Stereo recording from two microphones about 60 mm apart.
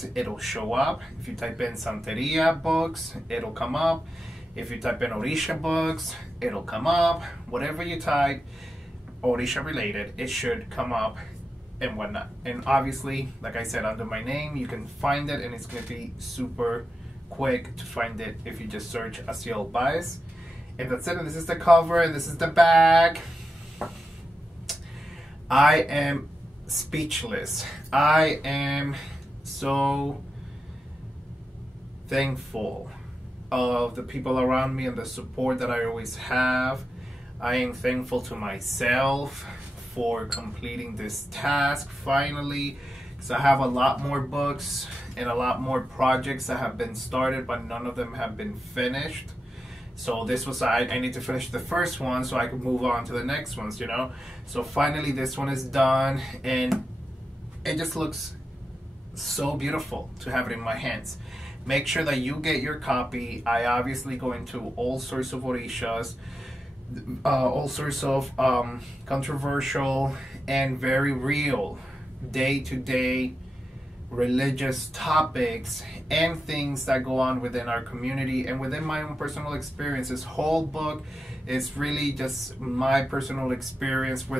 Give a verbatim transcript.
it'll show up. If you type in Santeria books, it'll come up. If you type in Orisha books, it'll come up. Whatever you type, Orisha related, it should come up and whatnot. And obviously, like I said, under my name, you can find it, and it's going to be super quick to find it if you just search Asiel Baez. And that's it, and this is the cover, and this is the back. I am speechless. I am so thankful of the people around me and the support that I always have. I am thankful to myself for completing this task finally, because I have a lot more books and a lot more projects that have been started, but none of them have been finished. So this was, I, I need to finish the first one so I can move on to the next ones, you know. So finally this one is done, and it just looks so beautiful to have it in my hands. Make sure that you get your copy. I obviously go into all sorts of Orishas, uh, all sorts of um, controversial and very real day-to-day religious topics and things that go on within our community and within my own personal experience. This whole book is really just my personal experience with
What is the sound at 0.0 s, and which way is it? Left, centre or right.
Speech, centre.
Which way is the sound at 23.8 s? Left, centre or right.
Centre.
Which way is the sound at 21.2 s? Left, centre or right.
Centre.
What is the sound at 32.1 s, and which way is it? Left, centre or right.
Speech, centre.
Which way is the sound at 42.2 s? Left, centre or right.
Centre.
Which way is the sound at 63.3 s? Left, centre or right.
Centre.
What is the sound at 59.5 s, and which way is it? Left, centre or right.
Speech, centre.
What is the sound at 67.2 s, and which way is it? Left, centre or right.
Speech, centre.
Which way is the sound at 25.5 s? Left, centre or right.
Centre.